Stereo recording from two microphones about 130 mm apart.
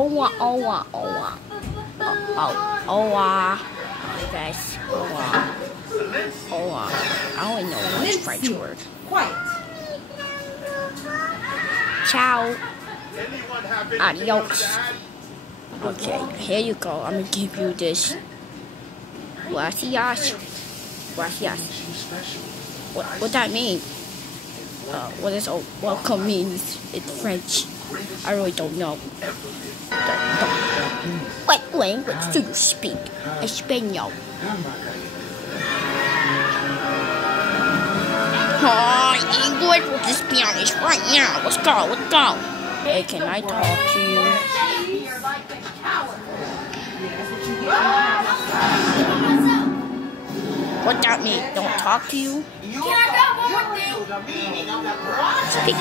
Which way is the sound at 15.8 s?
10° right (ahead or behind).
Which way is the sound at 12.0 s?
5° left (ahead or behind).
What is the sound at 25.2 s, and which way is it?
Speech, 5° right (ahead or behind).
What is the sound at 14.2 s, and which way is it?
Speech, 10° right (ahead or behind).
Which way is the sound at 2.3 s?
5° left (ahead or behind).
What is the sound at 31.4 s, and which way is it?
Speech, 10° right (ahead or behind).